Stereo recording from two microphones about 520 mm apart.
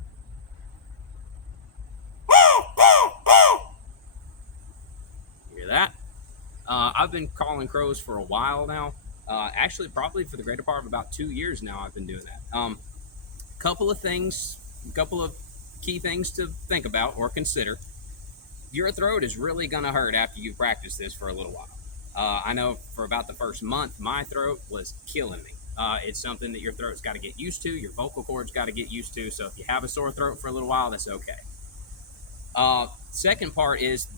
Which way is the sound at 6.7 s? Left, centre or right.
Right.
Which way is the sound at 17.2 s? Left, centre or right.
Right.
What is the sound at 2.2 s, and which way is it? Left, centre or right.
Crow, right.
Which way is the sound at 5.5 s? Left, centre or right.
Right.